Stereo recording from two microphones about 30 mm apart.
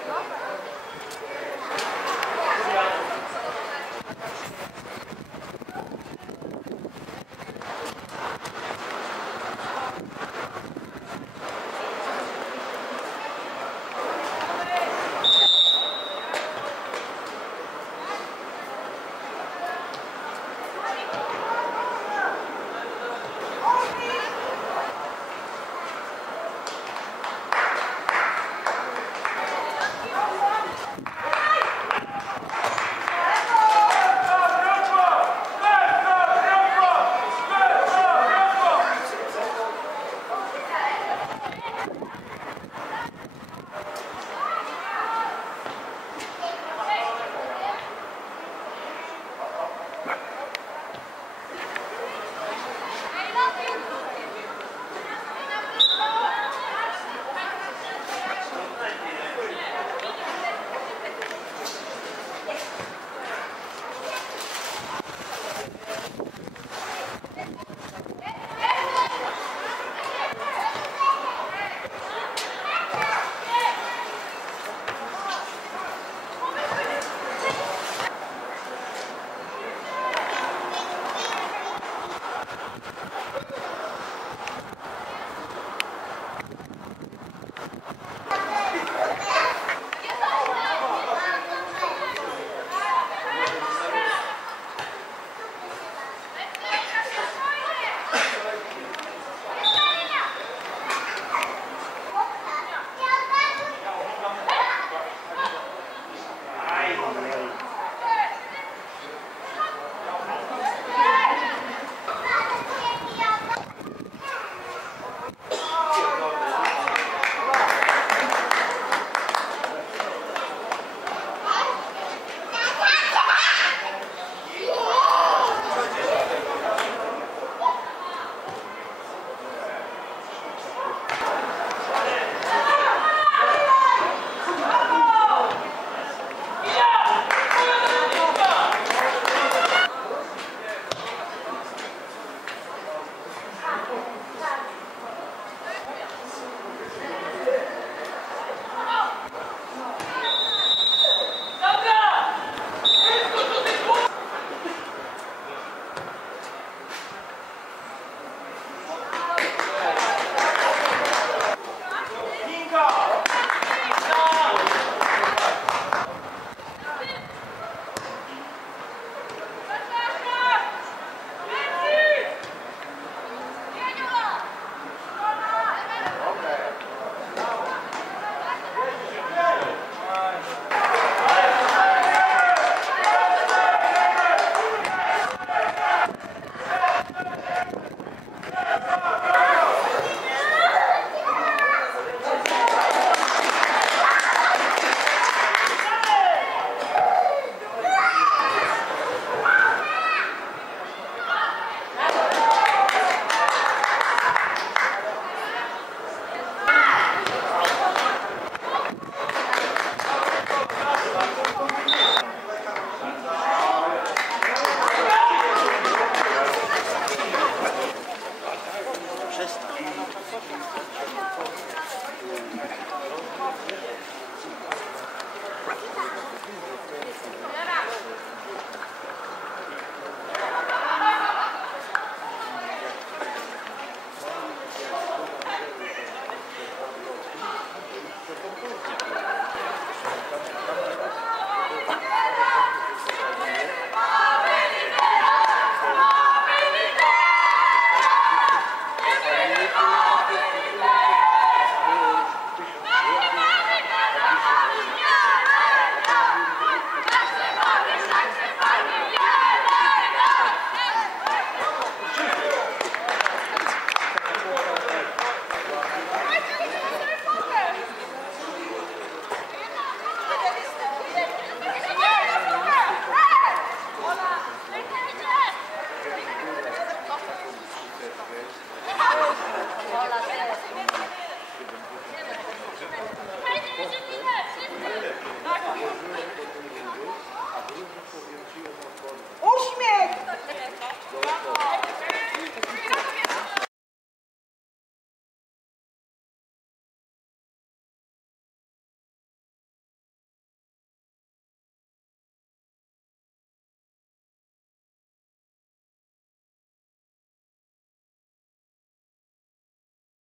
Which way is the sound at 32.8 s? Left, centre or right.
Centre.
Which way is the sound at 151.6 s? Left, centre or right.
Right.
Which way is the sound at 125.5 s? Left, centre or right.
Centre.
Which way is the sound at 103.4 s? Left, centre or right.
Centre.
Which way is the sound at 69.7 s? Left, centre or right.
Centre.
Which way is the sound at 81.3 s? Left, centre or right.
Centre.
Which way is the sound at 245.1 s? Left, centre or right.
Centre.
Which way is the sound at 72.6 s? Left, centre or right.
Centre.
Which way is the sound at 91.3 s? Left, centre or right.
Centre.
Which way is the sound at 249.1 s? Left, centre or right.
Centre.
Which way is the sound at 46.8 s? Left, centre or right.
Centre.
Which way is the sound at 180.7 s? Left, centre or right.
Centre.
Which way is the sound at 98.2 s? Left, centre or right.
Centre.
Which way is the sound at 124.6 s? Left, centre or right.
Right.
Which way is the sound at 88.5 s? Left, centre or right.
Centre.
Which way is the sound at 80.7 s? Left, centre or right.
Centre.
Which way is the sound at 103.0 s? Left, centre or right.
Right.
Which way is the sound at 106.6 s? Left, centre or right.
Centre.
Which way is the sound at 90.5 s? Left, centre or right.
Centre.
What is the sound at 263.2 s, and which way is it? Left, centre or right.
Applause, left.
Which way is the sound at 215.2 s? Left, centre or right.
Centre.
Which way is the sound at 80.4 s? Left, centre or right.
Centre.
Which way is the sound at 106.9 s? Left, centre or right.
Centre.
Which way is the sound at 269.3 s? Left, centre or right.
Centre.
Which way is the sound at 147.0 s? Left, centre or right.
Centre.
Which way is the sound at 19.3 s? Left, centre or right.
Centre.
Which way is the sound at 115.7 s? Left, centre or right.
Centre.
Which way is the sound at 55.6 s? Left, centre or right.
Centre.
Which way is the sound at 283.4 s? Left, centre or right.
Centre.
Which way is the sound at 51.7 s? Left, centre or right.
Centre.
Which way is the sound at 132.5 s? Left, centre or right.
Centre.